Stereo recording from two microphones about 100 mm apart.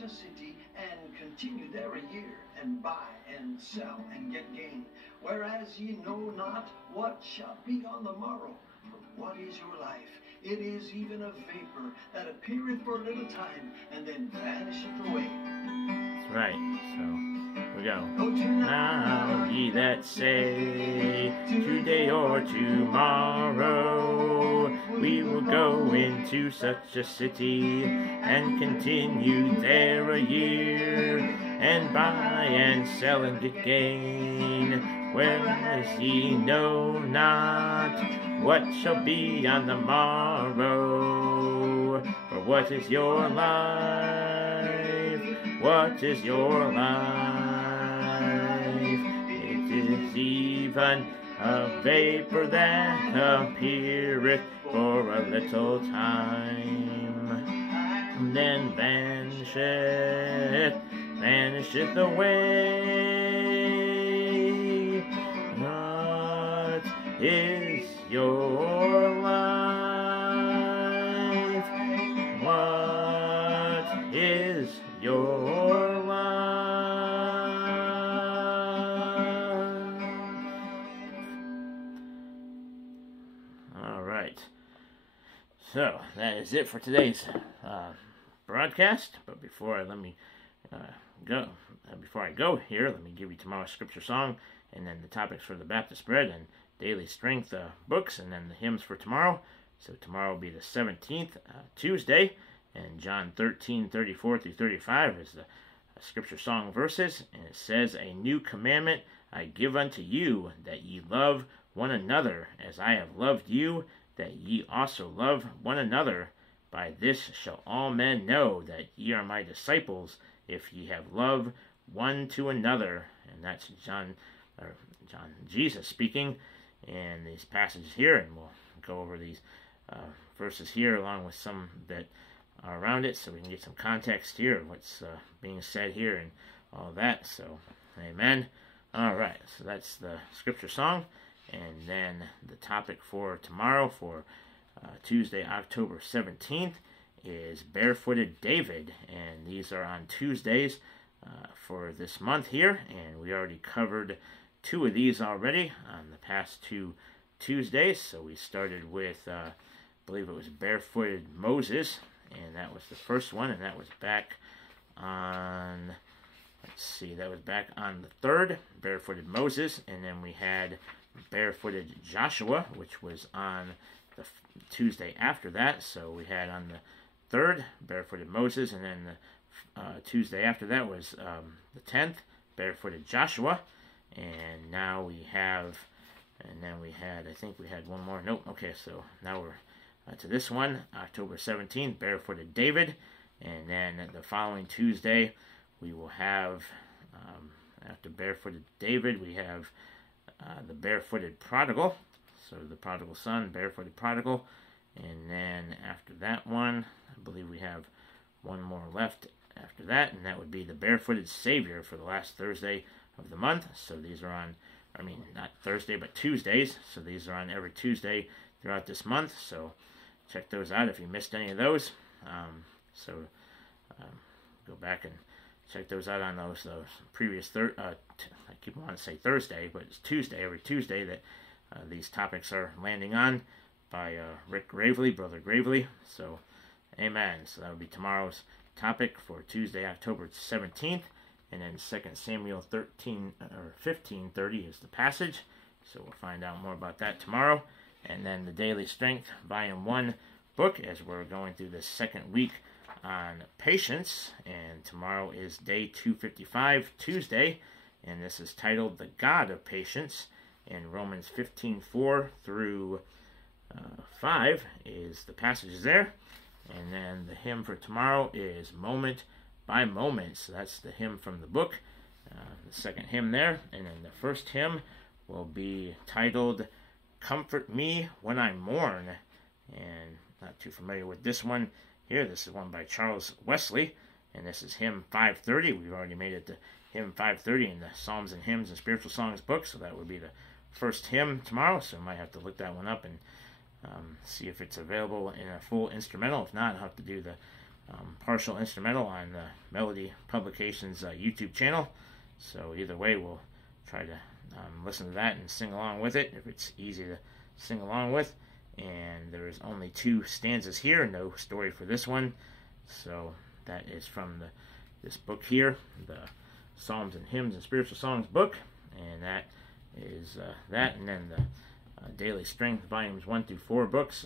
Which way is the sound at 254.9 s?
35° right (ahead or behind).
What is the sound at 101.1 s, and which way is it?
Speech, 80° right.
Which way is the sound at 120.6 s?
50° right (ahead or behind).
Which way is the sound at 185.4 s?
15° right (ahead or behind).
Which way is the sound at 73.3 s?
90° right.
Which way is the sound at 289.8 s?
35° right (ahead or behind).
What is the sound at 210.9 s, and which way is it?
Speech, 10° right (ahead or behind).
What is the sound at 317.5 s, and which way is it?
Speech, 10° right (ahead or behind).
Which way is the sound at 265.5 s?
5° right (ahead or behind).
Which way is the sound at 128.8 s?
35° right (ahead or behind).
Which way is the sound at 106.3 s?
10° right (ahead or behind).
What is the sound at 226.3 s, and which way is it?
Speech, 10° right (ahead or behind).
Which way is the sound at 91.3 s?
10° right (ahead or behind).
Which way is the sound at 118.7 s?
65° right (ahead or behind).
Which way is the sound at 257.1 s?
45° right (ahead or behind).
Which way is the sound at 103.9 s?
55° right (ahead or behind).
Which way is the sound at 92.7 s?
15° right (ahead or behind).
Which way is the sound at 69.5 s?
5° right (ahead or behind).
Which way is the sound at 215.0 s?
15° right (ahead or behind).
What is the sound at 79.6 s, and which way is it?
Music, 55° right (ahead or behind).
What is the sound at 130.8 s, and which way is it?
Speech, 55° right (ahead or behind).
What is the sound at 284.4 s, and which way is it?
Speech, 10° right (ahead or behind).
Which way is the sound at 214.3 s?
40° right (ahead or behind).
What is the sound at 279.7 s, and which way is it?
Speech, 35° right (ahead or behind).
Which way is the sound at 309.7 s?
35° right (ahead or behind).